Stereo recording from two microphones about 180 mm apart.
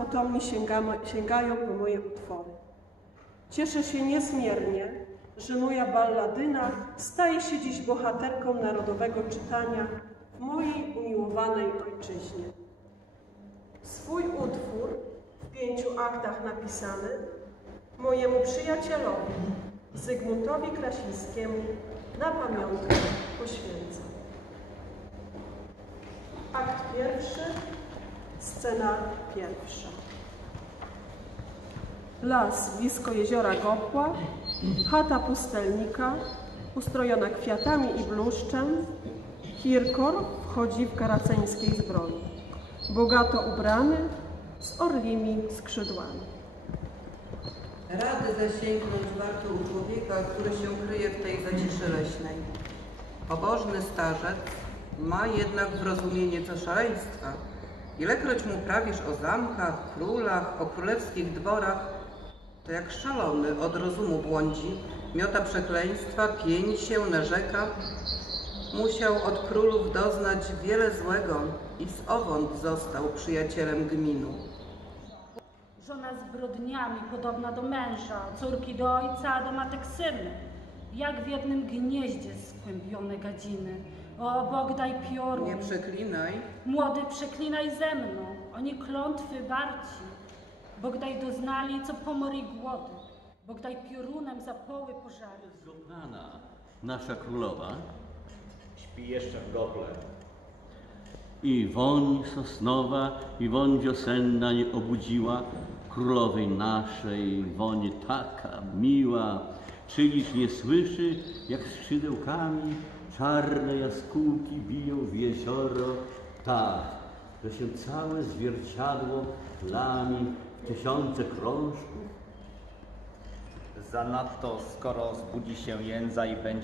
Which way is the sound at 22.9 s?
60° right (ahead or behind).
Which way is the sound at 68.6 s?
Centre (ahead or behind).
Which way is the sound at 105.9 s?
5° left (ahead or behind).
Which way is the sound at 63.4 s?
5° left (ahead or behind).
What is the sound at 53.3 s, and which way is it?
A man's voice, centre (ahead or behind).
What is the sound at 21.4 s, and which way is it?
A woman's voice, 5° left (ahead or behind).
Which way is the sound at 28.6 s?
10° left (ahead or behind).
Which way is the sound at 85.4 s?
60° right (ahead or behind).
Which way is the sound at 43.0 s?
5° left (ahead or behind).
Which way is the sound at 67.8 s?
25° right (ahead or behind).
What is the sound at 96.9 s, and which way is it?
Speech, centre (ahead or behind).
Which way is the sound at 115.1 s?
20° left (ahead or behind).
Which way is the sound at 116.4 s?
15° left (ahead or behind).